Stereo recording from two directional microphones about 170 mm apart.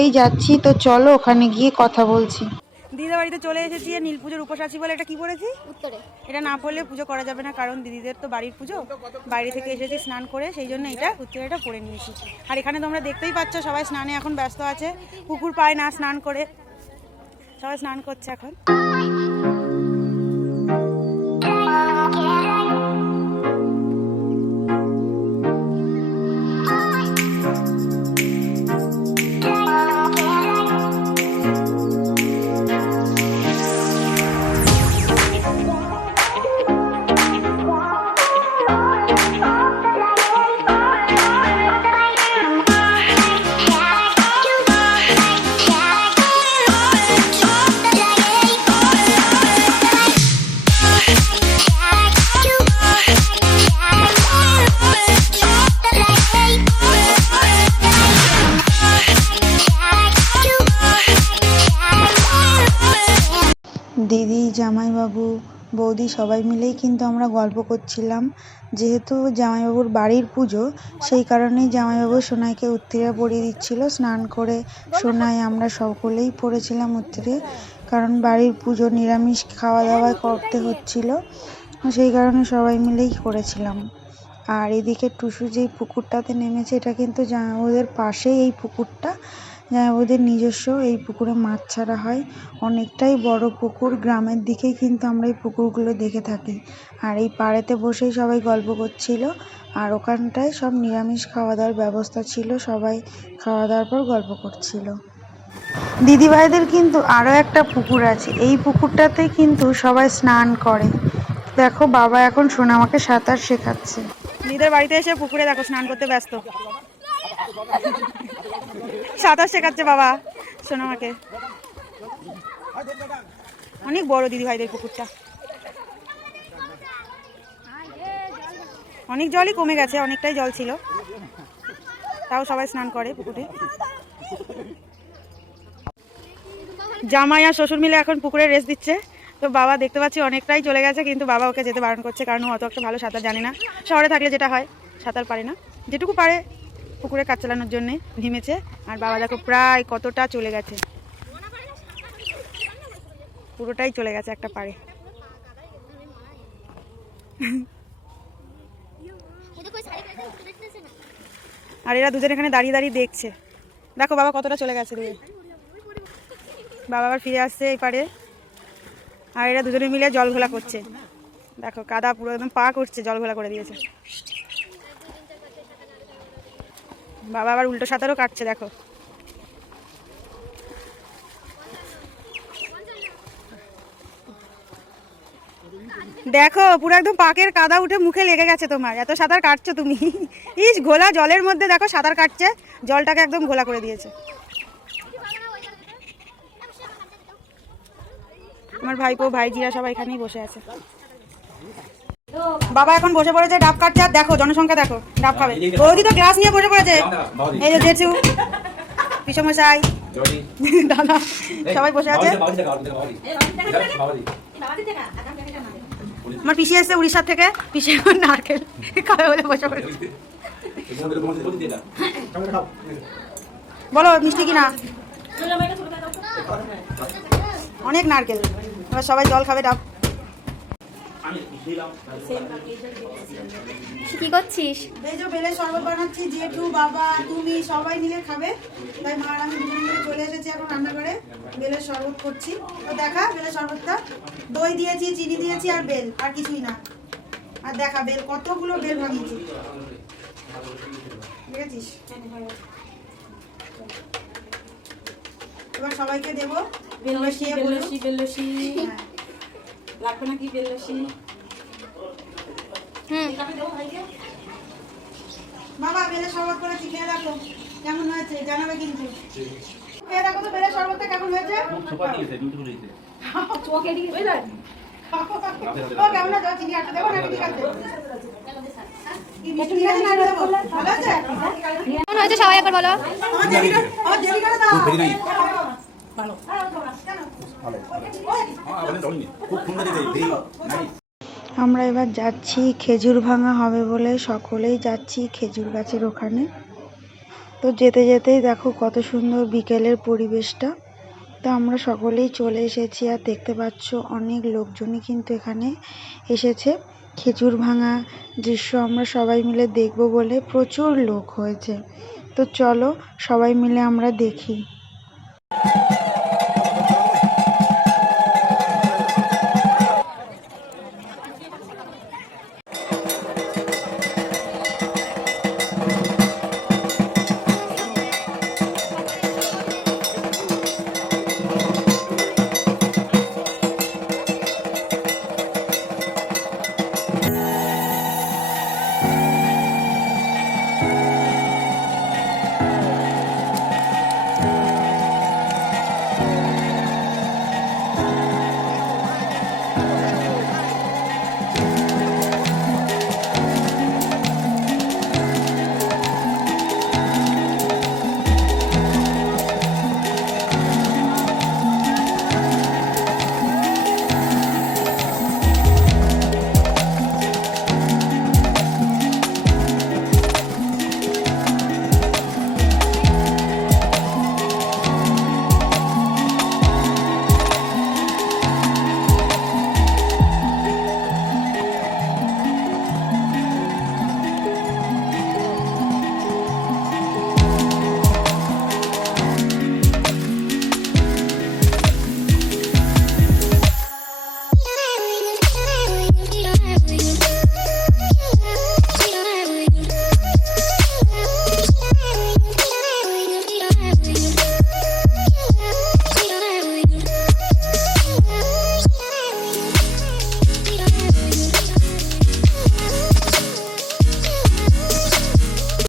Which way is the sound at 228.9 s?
15° right (ahead or behind).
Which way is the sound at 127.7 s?
60° right (ahead or behind).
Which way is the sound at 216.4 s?
10° right (ahead or behind).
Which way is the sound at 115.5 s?
10° right (ahead or behind).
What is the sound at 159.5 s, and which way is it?
Children playing, 90° right.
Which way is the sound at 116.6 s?
5° right (ahead or behind).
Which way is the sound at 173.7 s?
75° right (ahead or behind).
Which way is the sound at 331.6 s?
5° right (ahead or behind).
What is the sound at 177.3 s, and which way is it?
Speech, 10° right (ahead or behind).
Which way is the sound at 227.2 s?
15° right (ahead or behind).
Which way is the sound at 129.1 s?
10° right (ahead or behind).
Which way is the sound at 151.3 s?
90° right.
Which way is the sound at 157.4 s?
10° right (ahead or behind).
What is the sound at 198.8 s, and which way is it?
Speech, 10° right (ahead or behind).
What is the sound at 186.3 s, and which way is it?
Speech, 10° right (ahead or behind).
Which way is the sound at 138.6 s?
5° right (ahead or behind).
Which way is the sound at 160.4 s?
90° right.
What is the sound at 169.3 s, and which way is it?
Speech, 15° right (ahead or behind).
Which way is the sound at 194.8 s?
90° right.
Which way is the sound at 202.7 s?
10° right (ahead or behind).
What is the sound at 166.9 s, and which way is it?
Speech, 10° right (ahead or behind).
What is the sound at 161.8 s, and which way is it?
Speech, 15° right (ahead or behind).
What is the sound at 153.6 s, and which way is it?
Speech, 10° right (ahead or behind).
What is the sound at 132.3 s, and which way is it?
Speech, 10° right (ahead or behind).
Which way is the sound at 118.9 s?
10° right (ahead or behind).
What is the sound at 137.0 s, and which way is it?
Speech, 10° right (ahead or behind).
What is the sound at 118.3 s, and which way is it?
Speech, 35° right (ahead or behind).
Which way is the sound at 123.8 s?
10° right (ahead or behind).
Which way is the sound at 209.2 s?
10° right (ahead or behind).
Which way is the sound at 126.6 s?
75° right (ahead or behind).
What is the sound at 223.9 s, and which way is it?
Speech, 10° right (ahead or behind).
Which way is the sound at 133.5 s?
40° right (ahead or behind).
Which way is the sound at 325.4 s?
5° right (ahead or behind).